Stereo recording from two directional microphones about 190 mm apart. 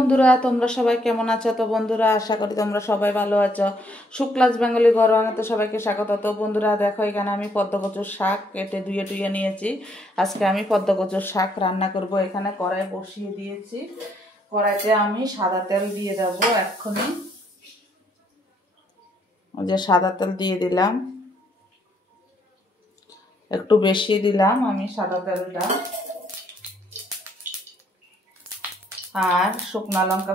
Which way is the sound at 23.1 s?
20° left (ahead or behind).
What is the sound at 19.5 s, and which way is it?
Speech, 20° left (ahead or behind).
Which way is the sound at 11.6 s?
30° left (ahead or behind).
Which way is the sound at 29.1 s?
Centre (ahead or behind).